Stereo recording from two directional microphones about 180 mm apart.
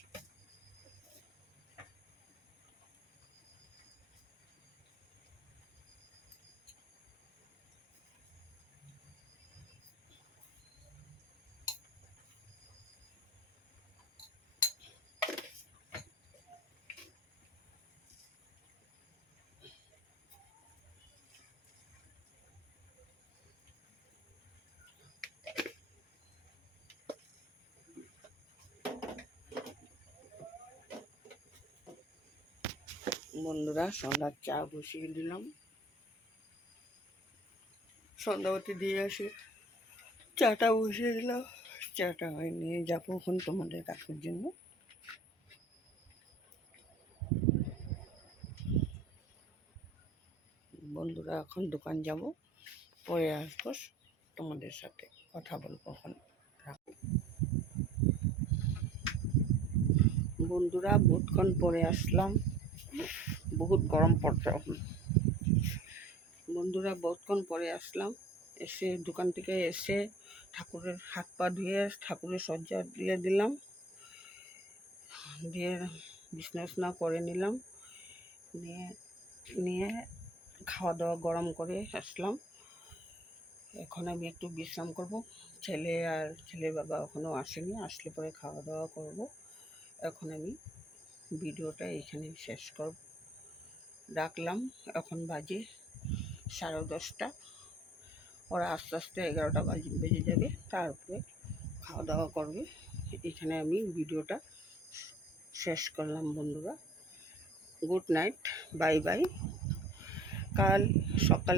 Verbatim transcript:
বন্ধুরা সন্ধ্যার চা বসিয়ে দিলাম, সন্ধ্যাবতী দিয়ে আসি, চাটা বসিয়ে দিলাম। চাটা হয়ে নিয়ে যাবো এখন তোমাদের কাকুর জন্য। বন্ধুরা এখন দোকান যাব, পরে আসবো, তোমাদের সাথে কথা বলবো। এখন বন্ধুরা বহুতক্ষণ পরে আসলাম, বহুত গরম পড়ছে এখন। বন্ধুরা বহুতক্ষণ পরে আসলাম, এসে দোকান থেকে এসে ঠাকুরের হাত পা ধুয়ে ঠাকুরের সজ্জা দিয়ে দিলাম, দিয়ে বিছনা বিছনা করে নিলাম, নিয়ে নিয়ে খাওয়া দাওয়া গরম করে আসলাম। এখন আমি একটু বিশ্রাম করব, ছেলে আর ছেলের বাবা এখনও আসেনি, আসলে পরে খাওয়া দাওয়া করব। এখন আমি ভিডিওটা এখানে শেষ করব, রাখলাম। এখন বাজে সাড়ে দশটা, ওরা আস্তে আস্তে এগারোটা বাজে বেজে যাবে, তারপরে খাওয়া দাওয়া করবে। এখানে আমি ভিডিওটা শেষ করলাম বন্ধুরা। Good night, bye bye. কাল সকালে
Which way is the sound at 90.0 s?
5° left (ahead or behind).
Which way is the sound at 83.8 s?
5° right (ahead or behind).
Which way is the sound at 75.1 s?
5° right (ahead or behind).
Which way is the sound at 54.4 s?
5° left (ahead or behind).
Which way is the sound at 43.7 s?
10° left (ahead or behind).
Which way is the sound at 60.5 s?
5° right (ahead or behind).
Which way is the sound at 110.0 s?
20° right (ahead or behind).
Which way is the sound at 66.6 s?
10° right (ahead or behind).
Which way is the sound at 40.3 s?
Centre (ahead or behind).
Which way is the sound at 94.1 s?
Centre (ahead or behind).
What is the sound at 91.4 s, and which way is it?
Speech, 5° left (ahead or behind).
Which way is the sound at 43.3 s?
20° left (ahead or behind).